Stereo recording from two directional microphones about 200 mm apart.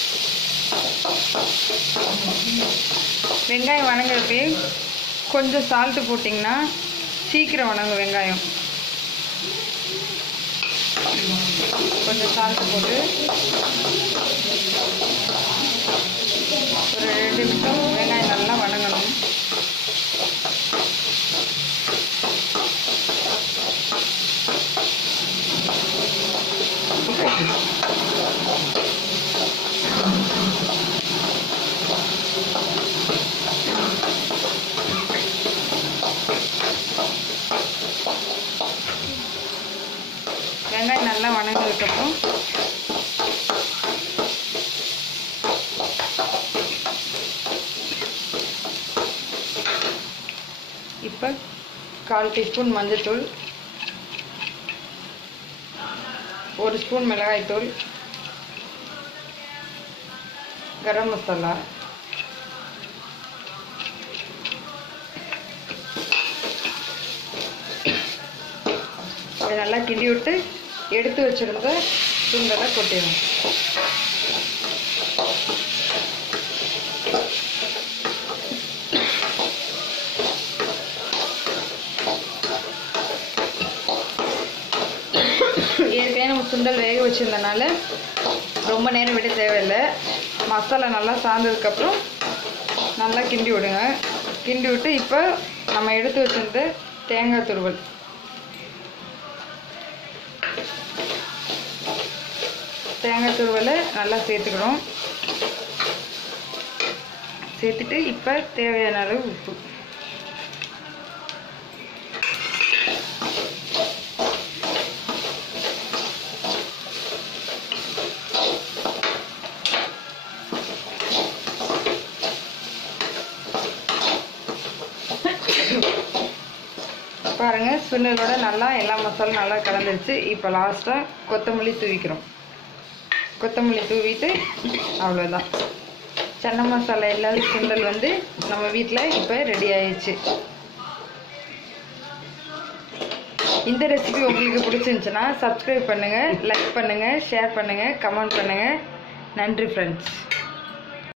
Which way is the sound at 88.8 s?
20° right (ahead or behind).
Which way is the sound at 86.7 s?
20° right (ahead or behind).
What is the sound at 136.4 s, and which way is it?
Speech, 10° right (ahead or behind).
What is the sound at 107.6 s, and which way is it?
Speech, centre (ahead or behind).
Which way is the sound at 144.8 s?
10° right (ahead or behind).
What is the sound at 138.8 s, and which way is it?
Speech, 15° right (ahead or behind).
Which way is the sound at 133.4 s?
15° right (ahead or behind).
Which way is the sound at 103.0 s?
15° right (ahead or behind).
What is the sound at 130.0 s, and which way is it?
Speech, 5° right (ahead or behind).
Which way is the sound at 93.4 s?
15° right (ahead or behind).